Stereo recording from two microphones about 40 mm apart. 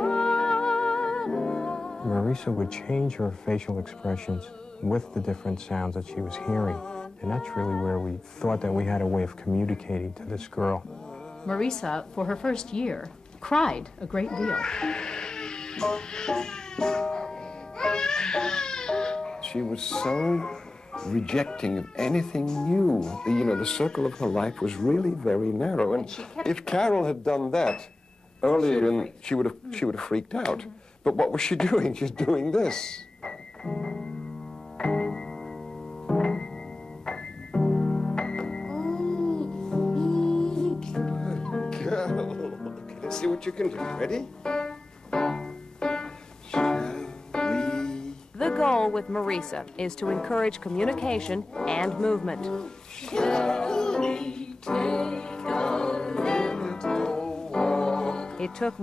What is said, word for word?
Marisa would change her facial expressions with the different sounds that she was hearing. And that's really where we thought that we had a way of communicating to this girl. Marisa, for her first year, cried a great deal. She was so rejecting of anything new. The, you know, the circle of her life was really very narrow. And if Carol had done that earlier, in, she would have she would have freaked out. Mm-hmm. But what was she doing? She's doing this. Good girl. Okay, let's see what you can do. Ready? The goal with Marisa is to encourage communication and movement. Shall we take a little walk? It took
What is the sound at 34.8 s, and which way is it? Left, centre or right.
Music, left.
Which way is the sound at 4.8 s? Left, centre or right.
Centre.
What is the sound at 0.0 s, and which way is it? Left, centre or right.
Music, left.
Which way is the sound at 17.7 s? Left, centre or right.
Centre.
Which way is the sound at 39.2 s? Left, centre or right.
Centre.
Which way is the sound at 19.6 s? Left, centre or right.
Centre.